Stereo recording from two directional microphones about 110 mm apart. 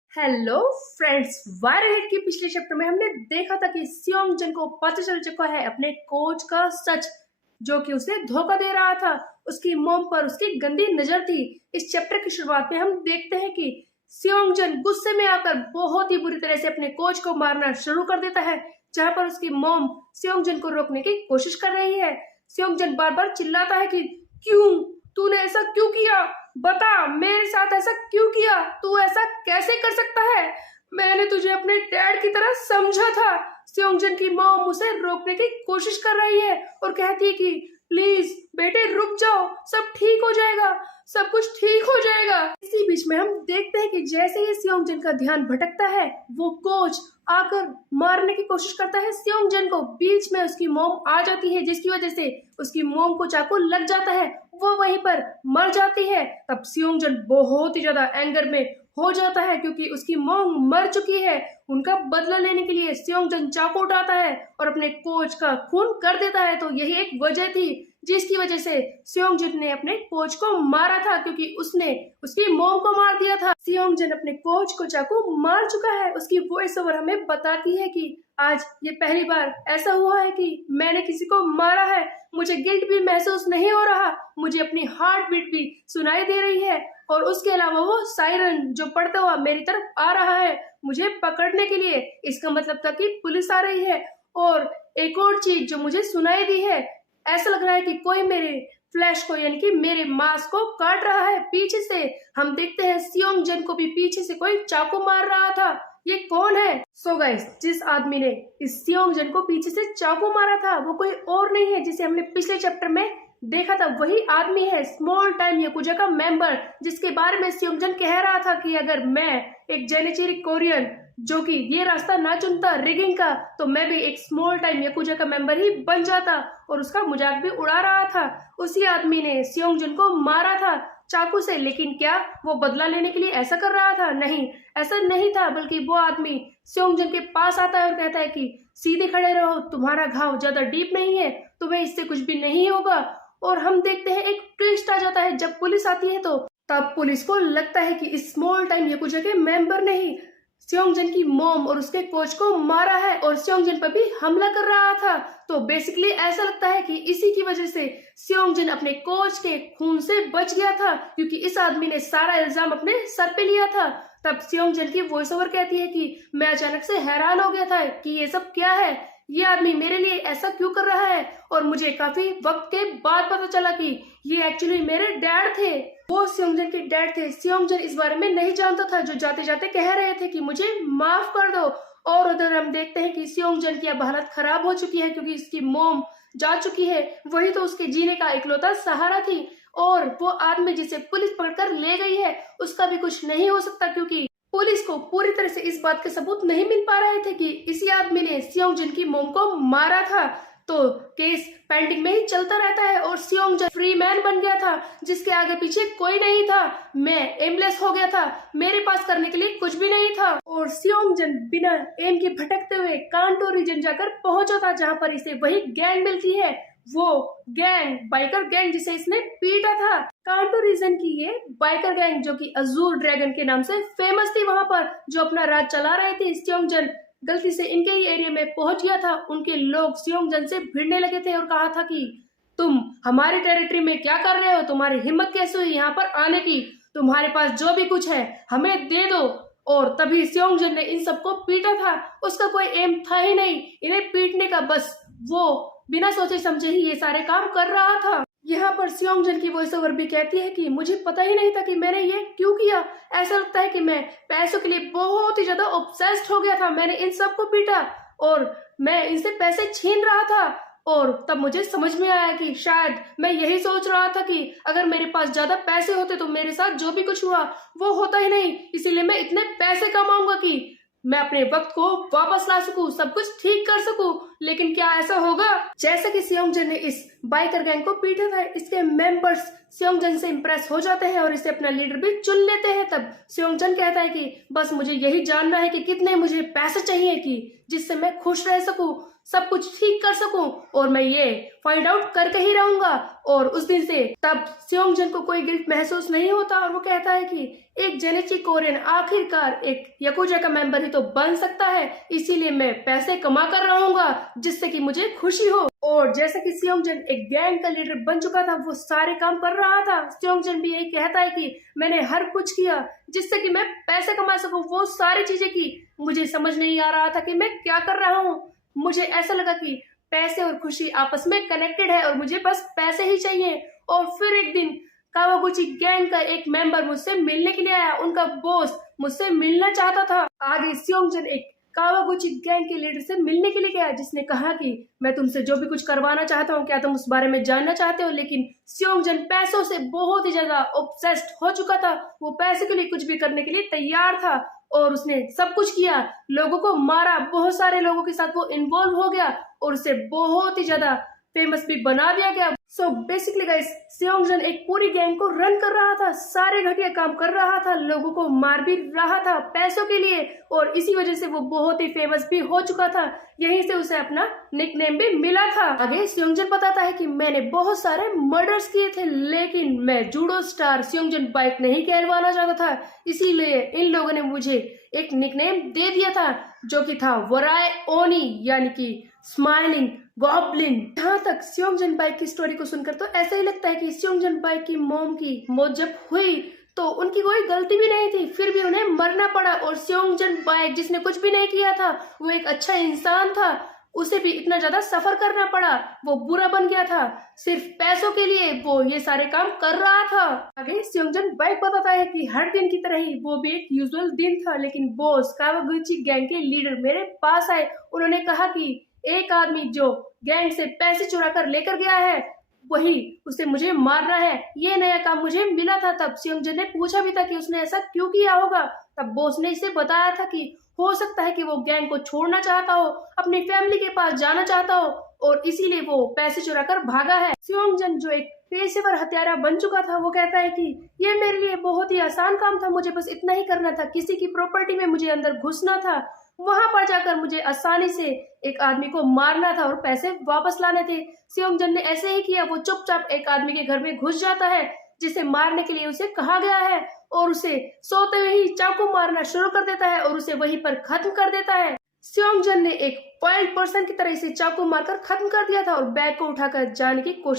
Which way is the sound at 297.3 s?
35° left (ahead or behind).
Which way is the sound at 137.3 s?
35° left (ahead or behind).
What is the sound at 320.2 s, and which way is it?
A woman's voice, 30° left (ahead or behind).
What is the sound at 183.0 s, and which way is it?
A woman's voice, 35° left (ahead or behind).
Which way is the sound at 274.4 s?
40° left (ahead or behind).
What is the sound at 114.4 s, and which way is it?
A woman's voice, 30° left (ahead or behind).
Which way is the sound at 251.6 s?
40° left (ahead or behind).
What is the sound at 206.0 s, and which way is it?
A woman's voice, 45° left (ahead or behind).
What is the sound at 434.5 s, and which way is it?
A woman's voice, 30° left (ahead or behind).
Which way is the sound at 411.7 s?
30° left (ahead or behind).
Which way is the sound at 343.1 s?
35° left (ahead or behind).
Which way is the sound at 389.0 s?
40° left (ahead or behind).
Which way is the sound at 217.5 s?
35° left (ahead or behind).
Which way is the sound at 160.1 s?
30° left (ahead or behind).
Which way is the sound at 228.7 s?
40° left (ahead or behind).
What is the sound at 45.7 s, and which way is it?
A woman's voice, 30° left (ahead or behind).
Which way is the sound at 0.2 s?
25° left (ahead or behind).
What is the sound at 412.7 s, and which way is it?
A woman's voice, 35° left (ahead or behind).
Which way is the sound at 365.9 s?
40° left (ahead or behind).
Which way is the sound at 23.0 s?
30° left (ahead or behind).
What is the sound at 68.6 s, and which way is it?
A woman's voice, 30° left (ahead or behind).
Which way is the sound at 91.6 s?
30° left (ahead or behind).